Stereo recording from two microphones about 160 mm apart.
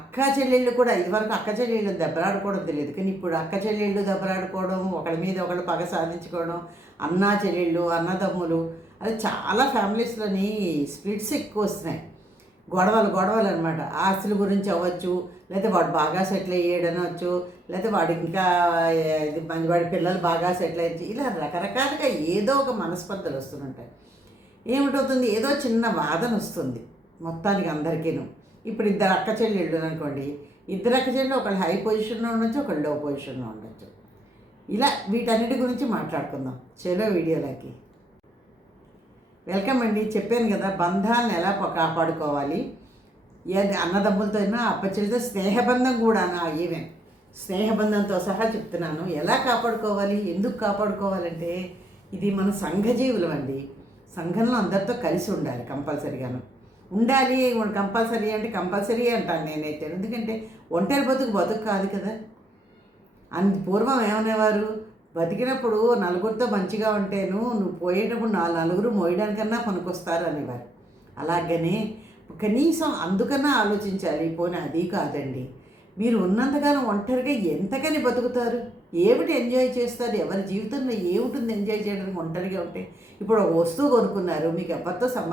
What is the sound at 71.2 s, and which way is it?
A woman's voice, 15° right (ahead or behind).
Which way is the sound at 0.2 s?
15° right (ahead or behind).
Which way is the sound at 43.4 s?
15° right (ahead or behind).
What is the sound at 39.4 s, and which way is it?
A woman's voice, 15° right (ahead or behind).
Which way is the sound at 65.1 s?
15° right (ahead or behind).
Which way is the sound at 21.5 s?
15° right (ahead or behind).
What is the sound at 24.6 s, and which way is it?
A woman's voice, 15° right (ahead or behind).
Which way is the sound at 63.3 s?
15° right (ahead or behind).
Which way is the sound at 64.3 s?
15° right (ahead or behind).